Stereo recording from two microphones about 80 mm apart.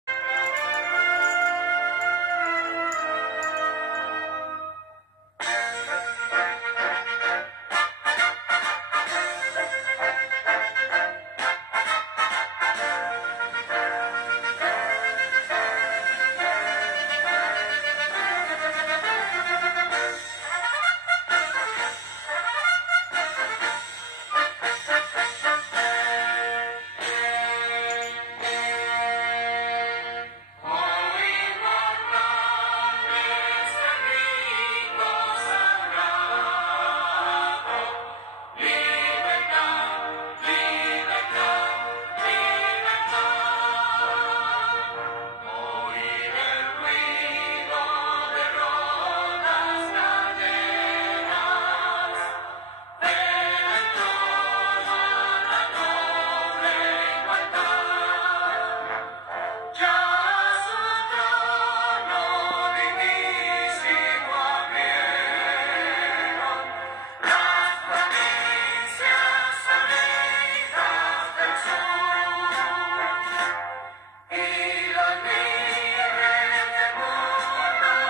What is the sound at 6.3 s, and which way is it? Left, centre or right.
Music, left.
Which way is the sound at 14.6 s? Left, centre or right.
Left.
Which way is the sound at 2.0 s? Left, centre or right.
Left.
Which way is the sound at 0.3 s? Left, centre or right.
Left.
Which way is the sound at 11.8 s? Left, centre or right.
Left.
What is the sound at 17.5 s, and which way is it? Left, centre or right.
Music, left.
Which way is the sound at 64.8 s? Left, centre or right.
Left.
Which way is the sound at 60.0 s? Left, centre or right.
Left.